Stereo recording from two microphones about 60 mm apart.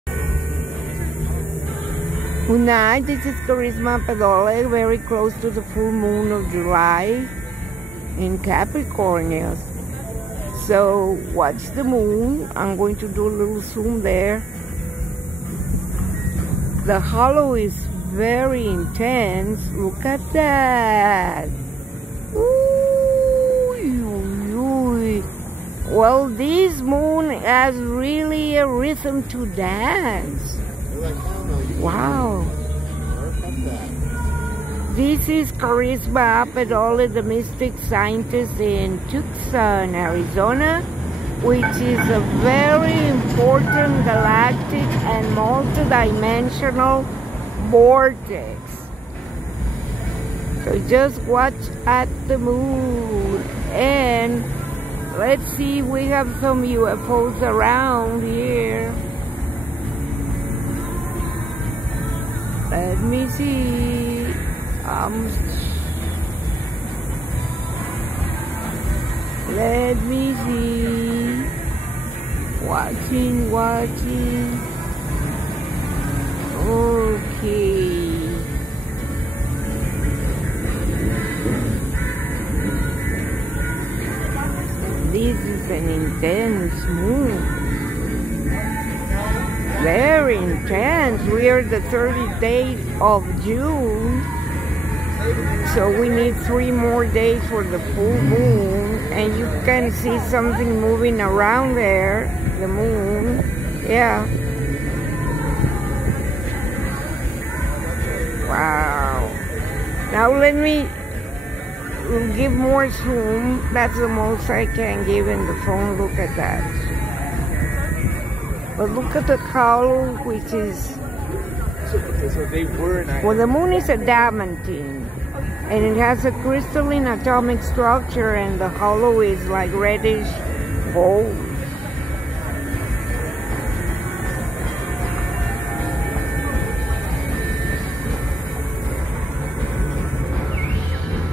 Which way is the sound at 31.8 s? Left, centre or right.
Right.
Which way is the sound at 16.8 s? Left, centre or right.
Right.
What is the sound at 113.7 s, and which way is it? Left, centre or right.
Speech, centre.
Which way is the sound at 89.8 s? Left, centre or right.
Right.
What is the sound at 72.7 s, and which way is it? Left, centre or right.
Speech, right.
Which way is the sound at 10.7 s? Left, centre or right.
Right.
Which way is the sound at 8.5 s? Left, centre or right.
Right.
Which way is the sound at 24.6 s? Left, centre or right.
Right.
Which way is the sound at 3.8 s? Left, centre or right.
Right.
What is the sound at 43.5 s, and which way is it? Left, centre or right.
Speech, right.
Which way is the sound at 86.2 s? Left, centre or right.
Right.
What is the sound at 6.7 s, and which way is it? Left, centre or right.
Speech, right.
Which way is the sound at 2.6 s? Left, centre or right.
Right.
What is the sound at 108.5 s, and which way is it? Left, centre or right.
Music, right.